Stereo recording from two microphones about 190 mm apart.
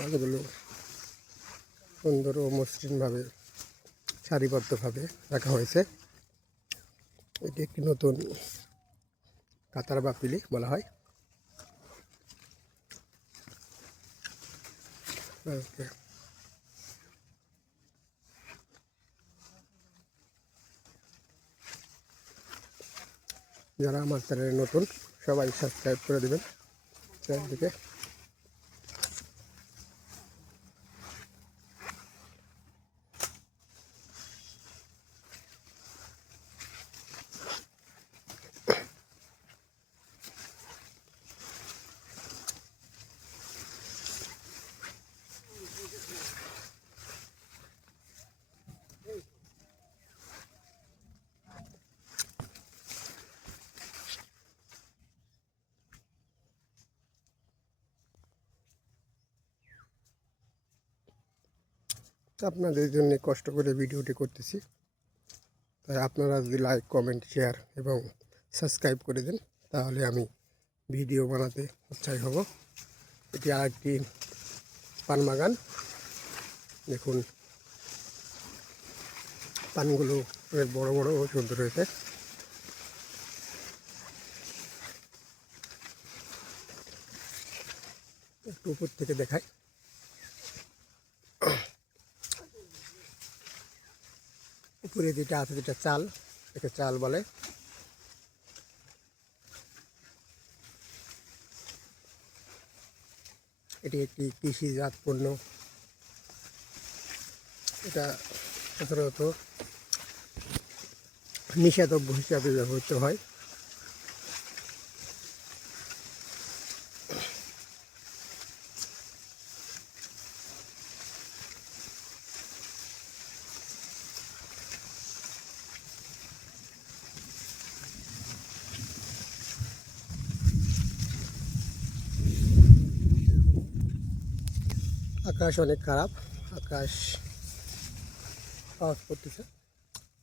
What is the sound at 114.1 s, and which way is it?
Splash, 35° left (ahead or behind).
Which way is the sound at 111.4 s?
15° left (ahead or behind).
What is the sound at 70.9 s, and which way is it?
Speech, 15° right (ahead or behind).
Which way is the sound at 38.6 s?
10° right (ahead or behind).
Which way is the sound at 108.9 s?
15° left (ahead or behind).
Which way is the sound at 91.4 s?
20° left (ahead or behind).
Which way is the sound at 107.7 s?
20° left (ahead or behind).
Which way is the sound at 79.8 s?
Centre (ahead or behind).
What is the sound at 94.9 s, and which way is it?
Speech, 20° left (ahead or behind).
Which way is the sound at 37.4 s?
25° left (ahead or behind).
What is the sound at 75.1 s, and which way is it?
Speech, 10° right (ahead or behind).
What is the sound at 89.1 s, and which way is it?
Speech, 20° left (ahead or behind).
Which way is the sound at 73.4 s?
10° right (ahead or behind).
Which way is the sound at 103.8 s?
15° left (ahead or behind).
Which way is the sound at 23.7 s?
15° right (ahead or behind).